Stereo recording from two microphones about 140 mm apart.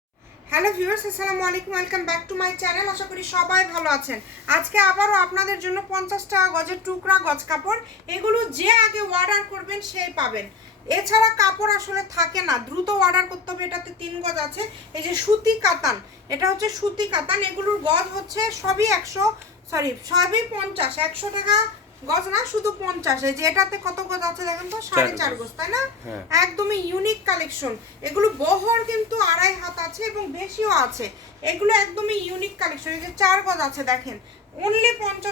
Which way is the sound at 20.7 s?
45° right (ahead or behind).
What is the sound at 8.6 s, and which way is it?
Speech, 40° right (ahead or behind).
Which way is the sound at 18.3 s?
25° right (ahead or behind).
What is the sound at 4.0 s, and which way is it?
A woman's voice, 15° right (ahead or behind).